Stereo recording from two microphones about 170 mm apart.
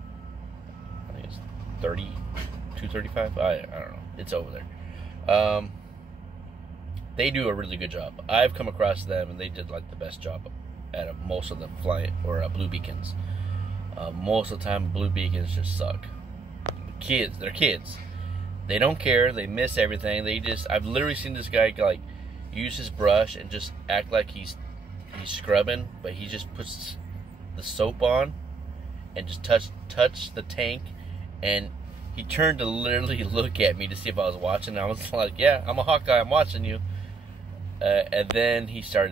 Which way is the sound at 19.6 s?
10° right (ahead or behind).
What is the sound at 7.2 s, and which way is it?
Speech, 5° right (ahead or behind).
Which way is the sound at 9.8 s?
30° right (ahead or behind).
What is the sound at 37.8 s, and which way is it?
Speech, 5° right (ahead or behind).